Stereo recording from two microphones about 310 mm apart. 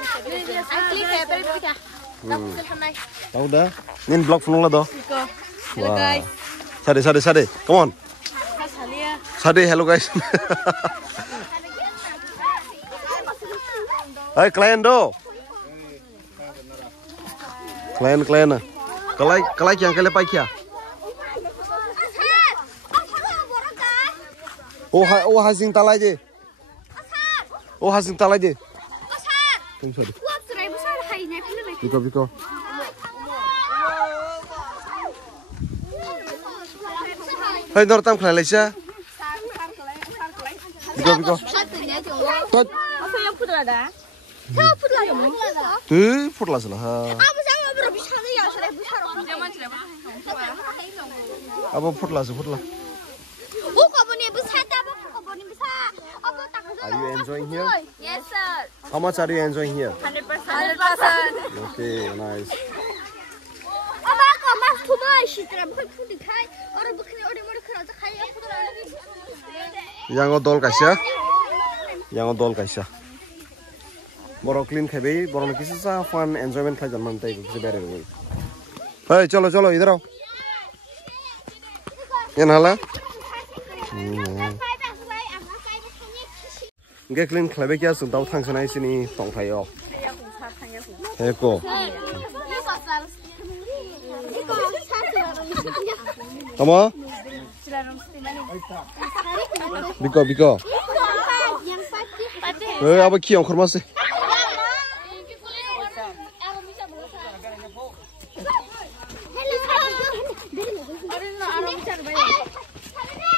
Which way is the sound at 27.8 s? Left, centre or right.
Centre.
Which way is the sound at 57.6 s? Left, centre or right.
Centre.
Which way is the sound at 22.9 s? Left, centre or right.
Left.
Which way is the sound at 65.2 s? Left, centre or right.
Left.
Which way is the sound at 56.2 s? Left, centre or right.
Left.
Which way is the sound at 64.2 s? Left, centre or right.
Centre.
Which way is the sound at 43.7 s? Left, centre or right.
Right.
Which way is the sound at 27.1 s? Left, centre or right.
Centre.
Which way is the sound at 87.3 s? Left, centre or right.
Centre.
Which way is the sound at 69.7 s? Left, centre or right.
Centre.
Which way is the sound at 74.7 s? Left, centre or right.
Centre.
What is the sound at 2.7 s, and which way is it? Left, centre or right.
Speech, left.